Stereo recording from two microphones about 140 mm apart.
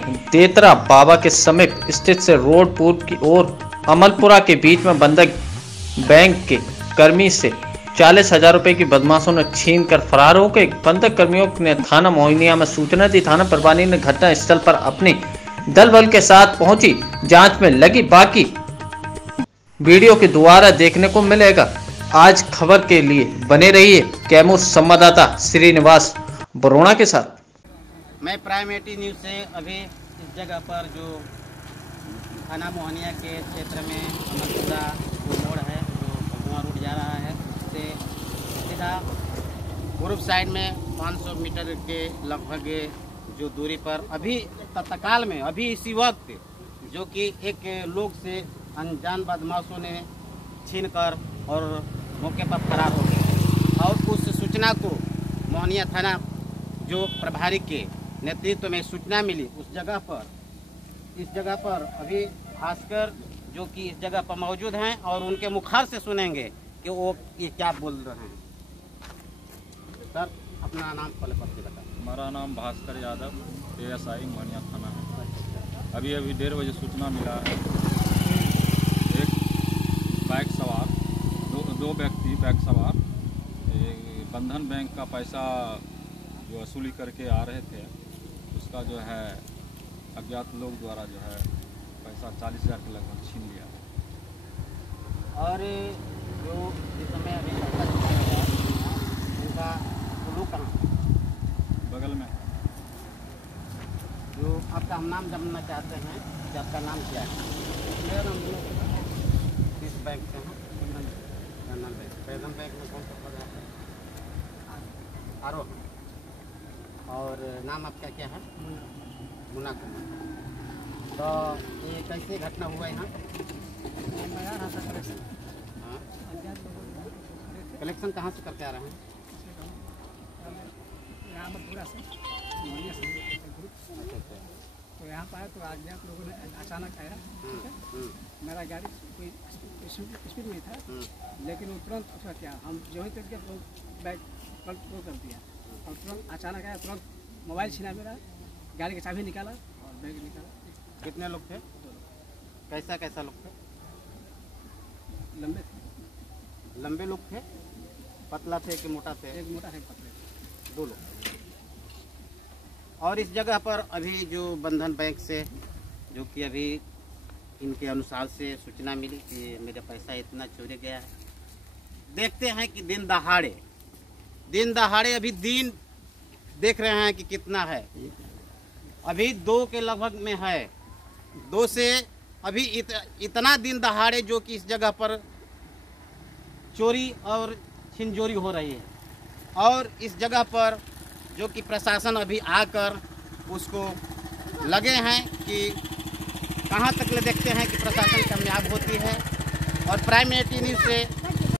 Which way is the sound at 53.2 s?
50° left (ahead or behind).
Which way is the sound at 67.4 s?
15° left (ahead or behind).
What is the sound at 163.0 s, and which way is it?
A man's voice, 15° left (ahead or behind).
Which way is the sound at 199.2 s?
75° left (ahead or behind).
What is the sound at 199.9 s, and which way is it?
A man's voice, 5° left (ahead or behind).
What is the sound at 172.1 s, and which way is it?
A man's voice, 10° left (ahead or behind).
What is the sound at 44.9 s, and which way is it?
Speech, 5° left (ahead or behind).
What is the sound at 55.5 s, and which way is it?
Speech, centre (ahead or behind).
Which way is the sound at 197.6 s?
70° left (ahead or behind).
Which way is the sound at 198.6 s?
80° left.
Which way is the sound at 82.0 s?
Centre (ahead or behind).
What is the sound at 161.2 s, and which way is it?
Tick-tock, 55° left (ahead or behind).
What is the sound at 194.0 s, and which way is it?
Vehicle, 25° left (ahead or behind).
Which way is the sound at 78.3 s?
55° left (ahead or behind).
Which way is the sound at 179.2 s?
Centre (ahead or behind).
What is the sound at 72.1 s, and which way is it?
Speech, 5° left (ahead or behind).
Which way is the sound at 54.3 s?
5° left (ahead or behind).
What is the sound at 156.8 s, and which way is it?
Speech, 15° left (ahead or behind).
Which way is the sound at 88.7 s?
Centre (ahead or behind).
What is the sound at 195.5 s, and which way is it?
Vehicle, centre (ahead or behind).